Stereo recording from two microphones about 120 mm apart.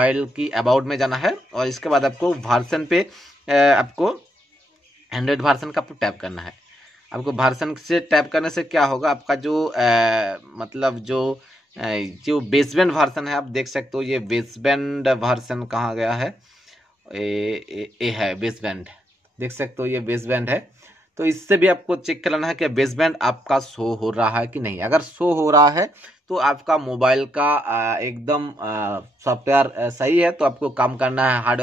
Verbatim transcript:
File की about में जाना है और इसके बाद आपको वर्जन पे आपको एंड्रॉइड वर्जन का आपको टैप करना है। आपको वर्जन से टैप करने से क्या होगा, आपका जो आ, मतलब जो आ, जो बेसबैंड वर्जन है आप देख सकते हो, ये बेसबैंड वर्जन कहाँ गया है, ए, ए, ए है बेसबैंड, देख सकते हो ये बेसबैंड है। तो इससे भी आपको चेक करना है कि बेसबैंड आपका शो हो रहा है कि नहीं। अगर शो हो रहा है तो आपका मोबाइल का एकदम सॉफ्टवेयर सही है, तो आपको काम करना है हार्डवेयर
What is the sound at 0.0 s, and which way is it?
Speech, 10° right (ahead or behind).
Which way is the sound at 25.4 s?
30° right (ahead or behind).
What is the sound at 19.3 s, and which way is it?
Speech, 20° right (ahead or behind).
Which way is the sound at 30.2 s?
10° right (ahead or behind).